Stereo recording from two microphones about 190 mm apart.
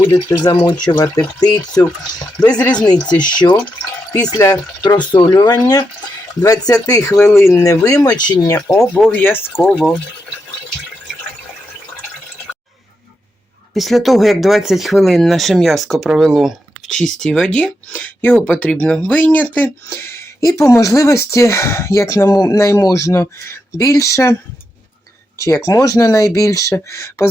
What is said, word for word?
будете замочувати птицю. Без різниці, що після просолювання двадцятихвилинне вимочення обов'язково. Після того, як двадцять хвилин наше м'яско провело в чистій воді, його потрібно вийняти і по можливості, як найможна більше, чи як можна найбільше,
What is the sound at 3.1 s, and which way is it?
Speech, 25° left (ahead or behind).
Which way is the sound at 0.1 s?
20° left (ahead or behind).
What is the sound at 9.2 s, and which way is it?
Speech, 10° left (ahead or behind).